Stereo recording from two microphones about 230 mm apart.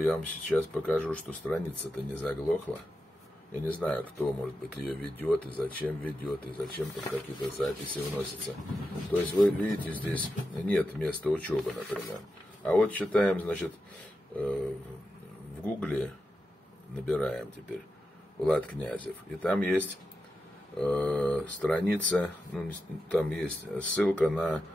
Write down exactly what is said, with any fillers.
Я вам сейчас покажу, что страница-то не заглохла. Я не знаю, кто, может быть, ее ведет, и зачем ведет, и зачем тут какие-то записи вносятся. То есть вы видите, здесь нет места учебы, например. А вот читаем, значит, в Гугле набираем теперь Влад Князев. И там есть страница, ну, там есть ссылка на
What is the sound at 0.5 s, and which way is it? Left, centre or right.
Speech, centre.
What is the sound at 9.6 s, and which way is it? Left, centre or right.
Speech, centre.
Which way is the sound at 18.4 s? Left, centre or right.
Centre.